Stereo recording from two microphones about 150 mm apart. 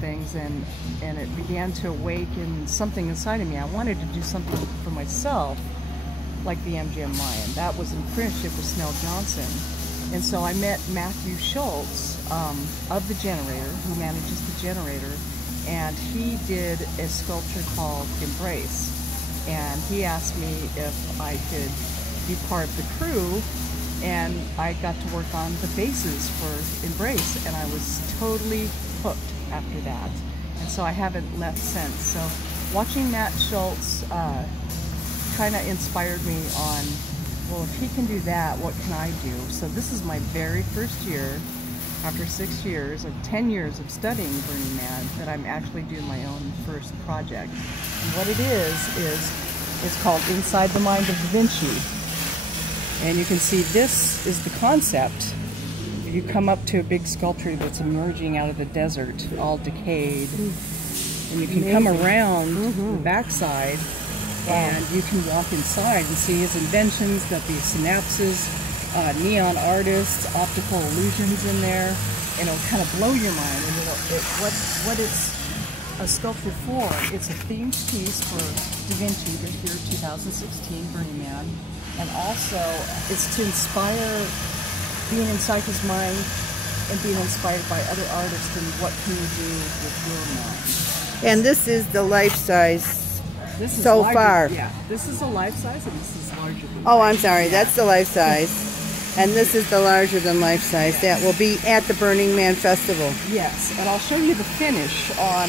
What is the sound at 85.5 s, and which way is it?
Speech, 25° right (ahead or behind).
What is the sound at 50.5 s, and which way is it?
Speech, 25° right (ahead or behind).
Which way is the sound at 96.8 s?
5° right (ahead or behind).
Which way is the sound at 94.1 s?
5° left (ahead or behind).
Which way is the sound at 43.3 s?
10° left (ahead or behind).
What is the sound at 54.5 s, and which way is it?
Speech, 70° right (ahead or behind).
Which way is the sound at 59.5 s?
90° right.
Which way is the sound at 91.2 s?
5° right (ahead or behind).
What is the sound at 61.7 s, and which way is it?
Speech, 80° right.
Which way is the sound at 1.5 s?
10° left (ahead or behind).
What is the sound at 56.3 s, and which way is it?
Speech, 75° right (ahead or behind).